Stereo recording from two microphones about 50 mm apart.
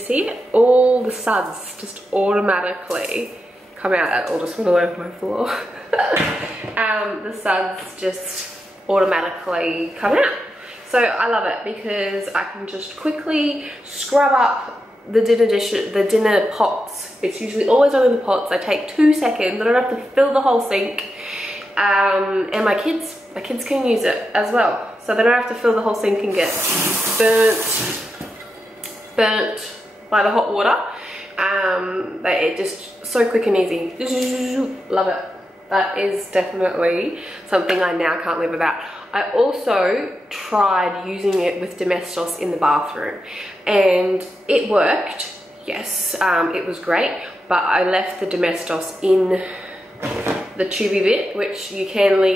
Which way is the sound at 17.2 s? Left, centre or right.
Right.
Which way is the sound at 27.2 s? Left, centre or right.
Right.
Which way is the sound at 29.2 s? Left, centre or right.
Centre.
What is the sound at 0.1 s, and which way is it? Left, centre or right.
A woman's voice, right.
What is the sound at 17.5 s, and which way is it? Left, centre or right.
A woman's voice, centre.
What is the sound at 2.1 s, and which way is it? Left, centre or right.
A woman's voice, right.